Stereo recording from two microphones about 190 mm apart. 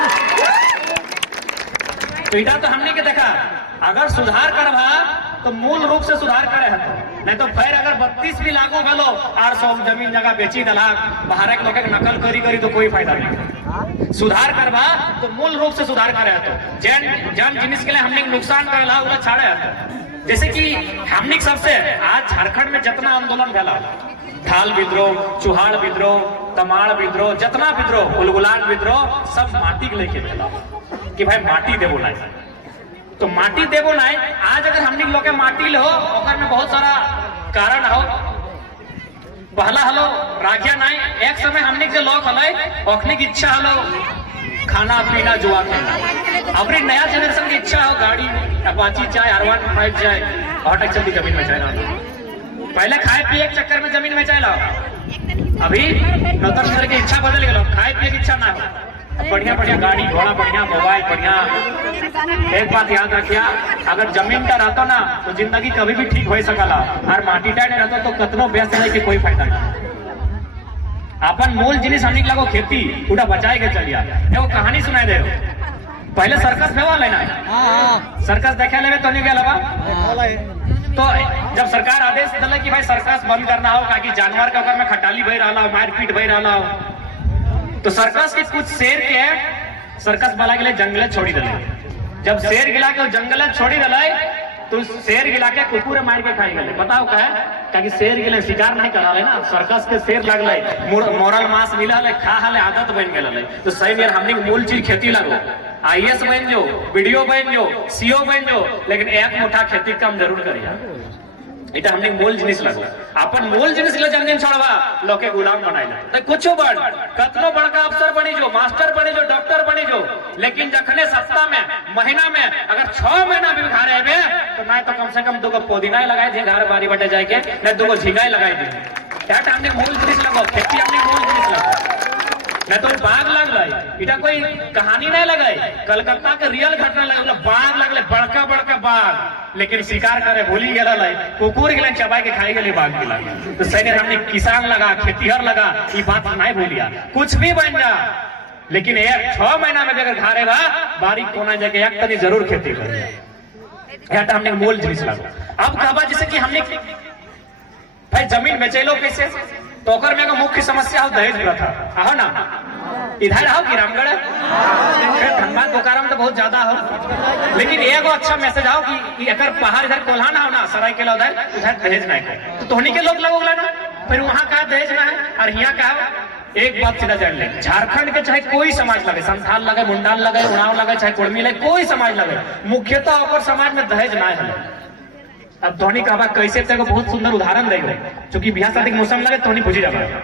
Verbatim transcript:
तो इटा तो हमने के देखा अगर सुधार करवा तो मूल रूप से सुधार करे है तो नहीं तो फिर अगर बत्तीस भी लागू गलो और सब जमीन जगह बेची दला बाहर के लोग नकल करी करी तो कोई फायदा नहीं। सुधार करवा तो मूल रूप से सुधार करे है तो जन जन जिनिस के लिए हमने नुकसान करेला उला छाड़े है तो जैसे कि हमने सबसे आज झारखंड में जितना आंदोलन भेला ढाल विद्रोह, चुहाड़ विद्रोह, तमाड़ विद्रोह, जितना विद्रोह, उलगुलान विद्रोह सब माटी के लेके भेला कि भाई माटी देवो नहीं तो माटी देवो नहीं। आज अगर हमने लोग के माटी ले हो ओकर में बहुत सारा कारण हो। पहला हलो राखिया नहीं, एक समय हमने जो लोग हलो ओखने की इच्छा हलो खाना पीना जुआ खेलना। अपनी नया जनरेशन की इच्छा हो गाड़ी अपाची चाहे आर वन फाइव चाहे और चलती जमीन में चाहे पहले खाए पिए के चक्कर में जमीन में चाहे लाओ। अभी नौतन घर की इच्छा बदल गया, खाए पिए की इच्छा ना हो बढ़िया बढ़िया गाड़ी घोड़ा बढ़िया मोबाइल बढ़िया। एक बात याद रखिया अगर जमीन का रहता ना तो जिंदगी कभी भी ठीक हो सकला और माटी टाइट रहता तो कतनो व्यस्त रहे कि कोई फायदा नहीं। अपन मूल जिनिस हमने लगो खेती पूरा बचाए के चलिया एगो कहानी सुनाई दे। पहले सर्कस भेवा लेना सर्कस देखे ले तो नहीं गया लगा तो जब सरकार आदेश दिला कि भाई सर्कस बंद करना हो ताकि जानवर के अगर में खटाली भई रहा मारपीट भई रहा तो सर्कस के कुछ शेर के सर्कस वाला के लिए जंगल छोड़ी दिले। जब शेर गिला के जंगल छोड़ी दिले तो शेर गिला के कुकुर मार के खाई गए। बताओ क्या है ताकि शेर गिले शिकार नहीं करा ले ना सर्कस के शेर लगल मोरल मांस मिला ले खा हाले आदत बन गए तो सही में हमने मूल चीज खेती लगो आई एस बन जो वीडियो बन जो सीओ बन जो लेकिन एक मोटा खेती काम जरूर करिए। इटा हमने मूल जिनिस लगो अपन मूल जिनिस ले जमीन छोड़वा लोग के गुलाम बनाइला तो कुछो बड़ कतनो बड़का अफसर बनी जो मास्टर बनी जो डॉक्टर बनी जो लेकिन जखने सप्ताह में महीना में अगर छह महीना भी घर आवे तो ना तो कम से कम दो पुदीना लगाए थे घर बारी बटे जाए के न दो झिंगाई लगाई दी एट हमने मूल जिनिस लगो खेती हमने मूल जिनिस लगो न तो बाग लग रही इटा कोई कहानी नहीं लगाई कलकत्ता के रियल घटना लगा बाग लगले बड़का बड़का बाग लेकिन शिकार करे भूली गया कुकुर गए चबाई के खाई गए बाग मिला तो सही हमने किसान लगा खेतीहर लगा ये बात नहीं भूलिया कुछ भी बन जा लेकिन एक छह महीना में अगर घारे बा बारी कोना जगह एक तनी जरूर खेती कर हमने मूल जिनिस लगा। अब कहबा जैसे कि हमने भाई जमीन बेचेलो कैसे तो ओकर में मुख्य समस्या हो दहेज प्रथा हो ना इधर आओ कि रामगढ़ धनबाद बोकारो में तो बहुत ज्यादा हो लेकिन एगो अच्छा मैसेज आओ कि अगर पहाड़ इधर कोल्हा ना हो ना सराय के उधर उधर दहेज नहीं कर तो तोहनी के लोग लगोगला ना फिर वहां का दहेज ना है और यहाँ का एक बात सीधा जान ले झारखंड के चाहे कोई समाज लगे संथाल लगे मुंडाल लगे उड़ाव लगे चाहे कुर्मी लगे कोई समाज लगे मुख्यतः और समाज में दहेज ना है। अब धोनी का कैसे बहुत सुंदर उदाहरण देगा क्योंकि बिहार शादी के मौसम लगे धोनी बुझी जाए।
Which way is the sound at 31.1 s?
60° left (ahead or behind).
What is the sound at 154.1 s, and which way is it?
A man's voice, 70° left (ahead or behind).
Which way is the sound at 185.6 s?
60° left (ahead or behind).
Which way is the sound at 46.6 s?
65° left (ahead or behind).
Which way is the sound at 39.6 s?
65° left (ahead or behind).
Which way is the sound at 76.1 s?
65° left (ahead or behind).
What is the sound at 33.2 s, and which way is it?
A man's voice, 60° left (ahead or behind).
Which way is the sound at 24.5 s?
60° left (ahead or behind).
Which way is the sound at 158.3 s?
80° left.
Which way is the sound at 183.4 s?
70° left (ahead or behind).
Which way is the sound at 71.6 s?
70° left (ahead or behind).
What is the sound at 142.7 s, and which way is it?
A man's voice, 60° left (ahead or behind).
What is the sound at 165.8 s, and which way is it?
A man's voice, 65° left (ahead or behind).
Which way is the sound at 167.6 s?
70° left (ahead or behind).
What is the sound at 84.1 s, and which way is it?
A man's voice, 65° left (ahead or behind).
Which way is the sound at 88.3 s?
65° left (ahead or behind).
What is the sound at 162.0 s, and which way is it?
A man's voice, 65° left (ahead or behind).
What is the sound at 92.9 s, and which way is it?
A man's voice, 55° left (ahead or behind).